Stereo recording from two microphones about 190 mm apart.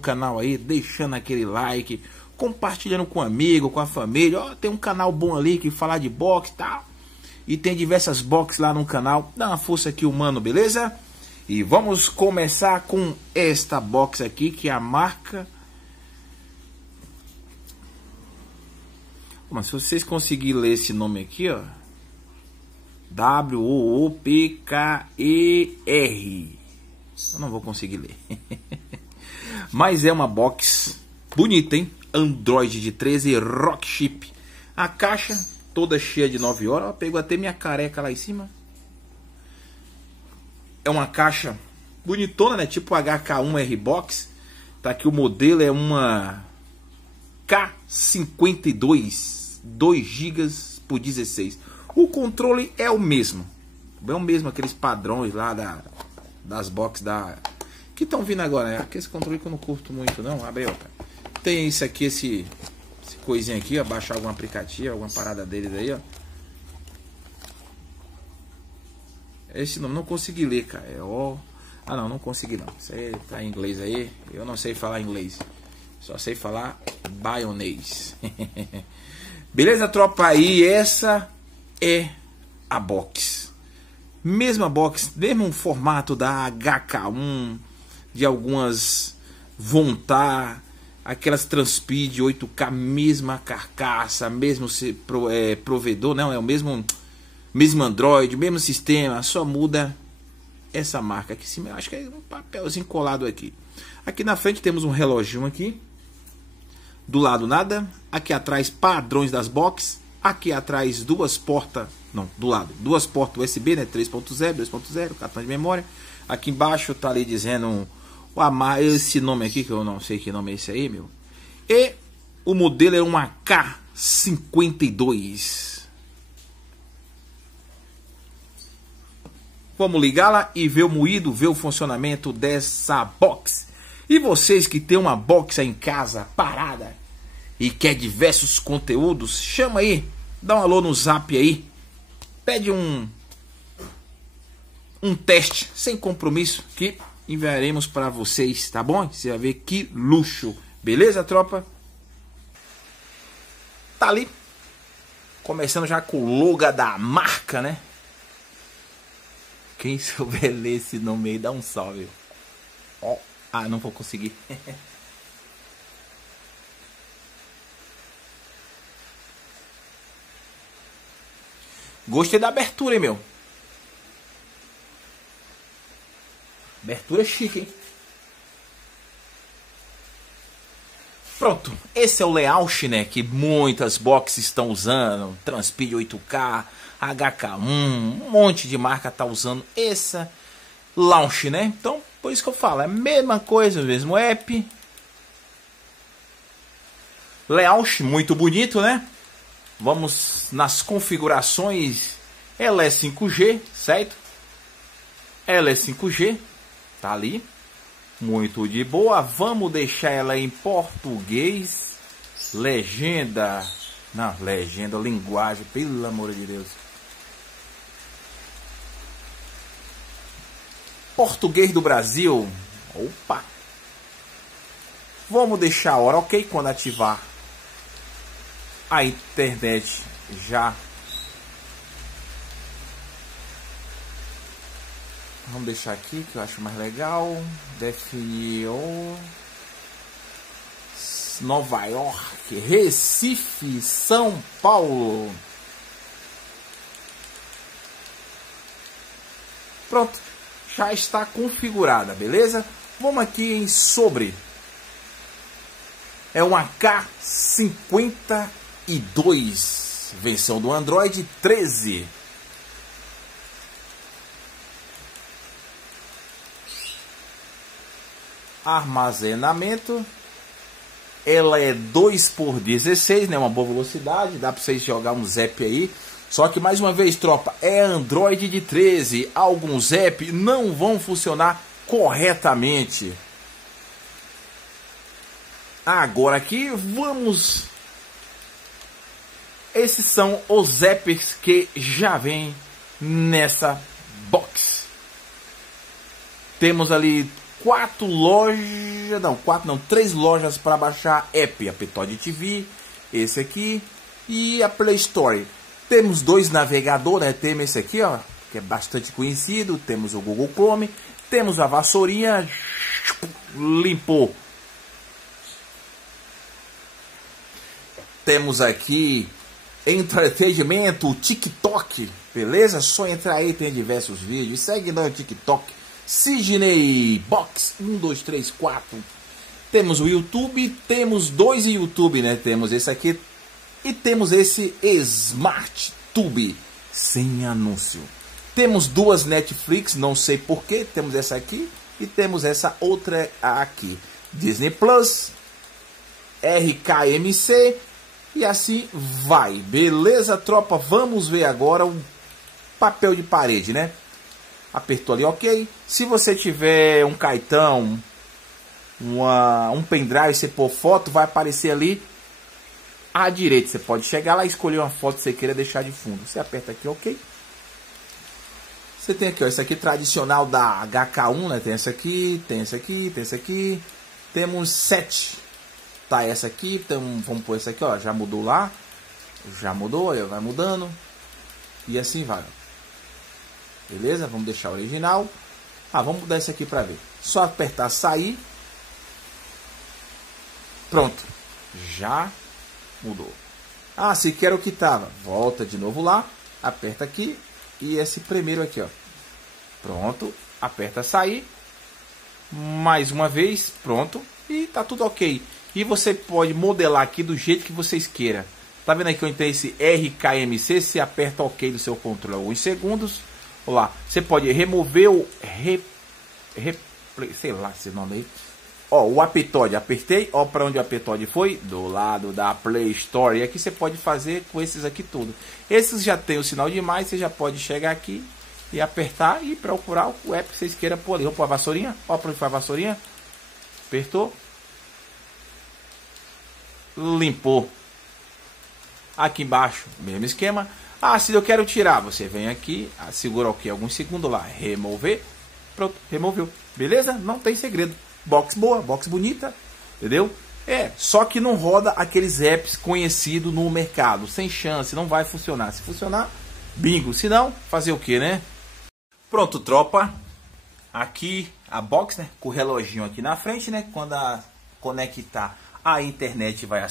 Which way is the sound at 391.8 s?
5° right (ahead or behind).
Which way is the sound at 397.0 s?
20° right (ahead or behind).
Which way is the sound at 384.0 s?
20° right (ahead or behind).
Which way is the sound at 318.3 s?
15° right (ahead or behind).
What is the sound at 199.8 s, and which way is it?
Speech, 10° right (ahead or behind).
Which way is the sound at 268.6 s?
20° left (ahead or behind).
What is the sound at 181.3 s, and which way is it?
Speech, 5° left (ahead or behind).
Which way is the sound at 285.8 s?
15° left (ahead or behind).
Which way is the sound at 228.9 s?
10° left (ahead or behind).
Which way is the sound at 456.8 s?
10° right (ahead or behind).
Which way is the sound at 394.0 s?
15° right (ahead or behind).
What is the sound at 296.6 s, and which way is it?
Speech, 5° left (ahead or behind).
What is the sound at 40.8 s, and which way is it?
A man's voice, centre (ahead or behind).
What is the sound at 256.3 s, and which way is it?
Speech, 15° left (ahead or behind).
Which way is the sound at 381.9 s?
20° right (ahead or behind).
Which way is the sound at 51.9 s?
15° left (ahead or behind).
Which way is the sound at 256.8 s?
15° left (ahead or behind).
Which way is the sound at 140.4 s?
Centre (ahead or behind).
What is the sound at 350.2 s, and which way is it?
Speech, 25° right (ahead or behind).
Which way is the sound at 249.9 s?
15° left (ahead or behind).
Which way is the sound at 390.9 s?
20° right (ahead or behind).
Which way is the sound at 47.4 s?
5° left (ahead or behind).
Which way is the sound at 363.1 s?
5° right (ahead or behind).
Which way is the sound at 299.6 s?
30° left (ahead or behind).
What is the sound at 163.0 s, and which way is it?
Speech, centre (ahead or behind).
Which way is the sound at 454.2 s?
Centre (ahead or behind).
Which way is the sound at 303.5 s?
15° left (ahead or behind).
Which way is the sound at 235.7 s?
20° left (ahead or behind).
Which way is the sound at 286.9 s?
5° right (ahead or behind).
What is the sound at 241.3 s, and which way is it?
Speech, 20° left (ahead or behind).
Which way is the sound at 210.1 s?
10° left (ahead or behind).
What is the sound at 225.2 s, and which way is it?
Speech, 15° left (ahead or behind).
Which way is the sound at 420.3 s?
15° right (ahead or behind).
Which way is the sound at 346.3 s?
20° right (ahead or behind).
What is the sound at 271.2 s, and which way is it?
Speech, 15° left (ahead or behind).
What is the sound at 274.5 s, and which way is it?
Speech, 5° left (ahead or behind).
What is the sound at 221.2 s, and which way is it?
Speech, 25° left (ahead or behind).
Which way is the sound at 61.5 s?
Centre (ahead or behind).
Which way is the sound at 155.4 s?
Centre (ahead or behind).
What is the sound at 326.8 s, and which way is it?
Speech, 25° right (ahead or behind).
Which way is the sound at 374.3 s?
20° right (ahead or behind).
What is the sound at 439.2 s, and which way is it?
Speech, 5° right (ahead or behind).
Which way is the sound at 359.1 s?
15° right (ahead or behind).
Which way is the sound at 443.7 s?
Centre (ahead or behind).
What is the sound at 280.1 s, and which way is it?
Speech, centre (ahead or behind).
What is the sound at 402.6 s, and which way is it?
A man's voice, 5° right (ahead or behind).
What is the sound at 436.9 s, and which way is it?
Speech, 5° right (ahead or behind).